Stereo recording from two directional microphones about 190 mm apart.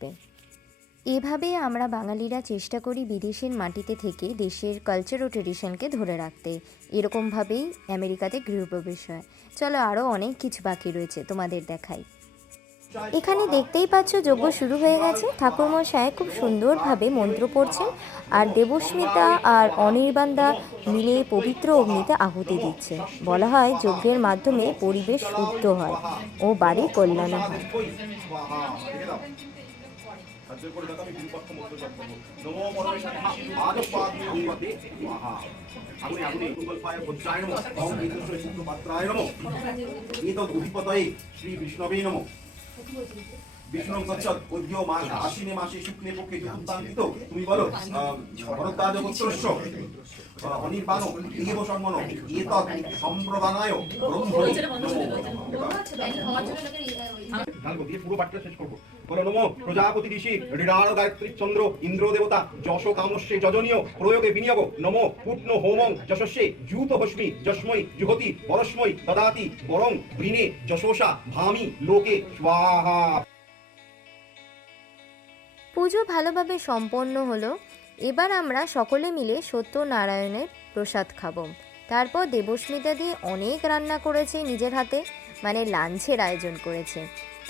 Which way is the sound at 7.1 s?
5° right (ahead or behind).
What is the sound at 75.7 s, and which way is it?
Speech, 10° left (ahead or behind).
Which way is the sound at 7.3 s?
15° left (ahead or behind).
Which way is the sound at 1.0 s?
20° left (ahead or behind).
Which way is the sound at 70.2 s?
45° right (ahead or behind).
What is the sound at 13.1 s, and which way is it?
Speech, 15° left (ahead or behind).